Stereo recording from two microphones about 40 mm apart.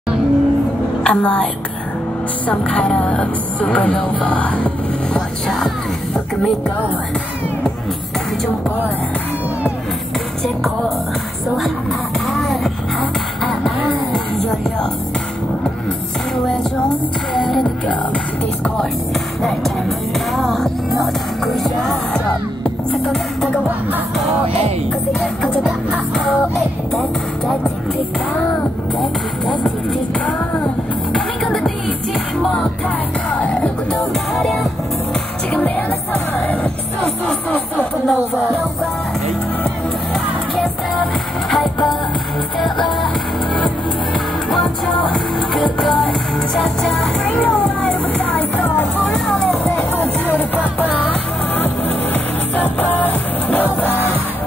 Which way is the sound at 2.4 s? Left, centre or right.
Left.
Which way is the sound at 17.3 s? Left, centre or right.
Centre.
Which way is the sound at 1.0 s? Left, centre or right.
Left.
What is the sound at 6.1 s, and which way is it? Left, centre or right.
Speech, centre.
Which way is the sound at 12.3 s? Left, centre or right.
Centre.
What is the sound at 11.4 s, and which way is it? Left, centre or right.
Speech, centre.